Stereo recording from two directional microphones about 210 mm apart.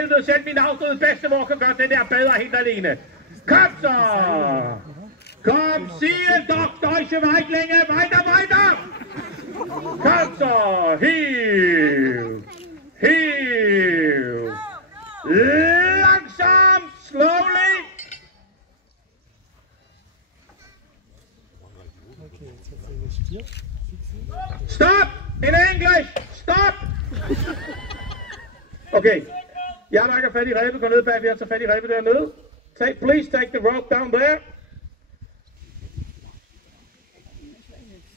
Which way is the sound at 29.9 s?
40° right (ahead or behind).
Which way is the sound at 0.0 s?
50° right (ahead or behind).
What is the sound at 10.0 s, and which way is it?
Speech, 45° right (ahead or behind).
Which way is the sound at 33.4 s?
40° right (ahead or behind).